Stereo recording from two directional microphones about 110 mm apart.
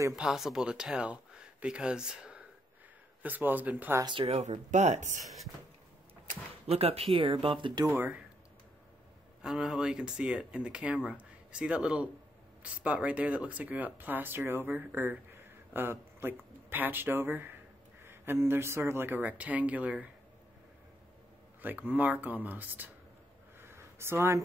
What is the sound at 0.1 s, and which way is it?
Speech, 5° right (ahead or behind).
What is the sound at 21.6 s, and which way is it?
Speech, 15° right (ahead or behind).